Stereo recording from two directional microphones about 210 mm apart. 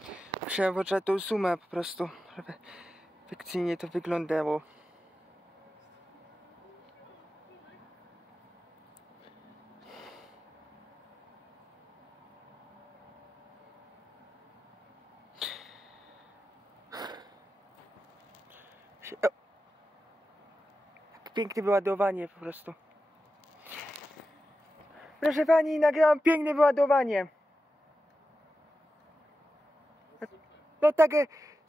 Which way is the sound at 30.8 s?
10° right (ahead or behind).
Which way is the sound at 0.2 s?
5° right (ahead or behind).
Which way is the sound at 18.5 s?
10° right (ahead or behind).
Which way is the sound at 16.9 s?
20° right (ahead or behind).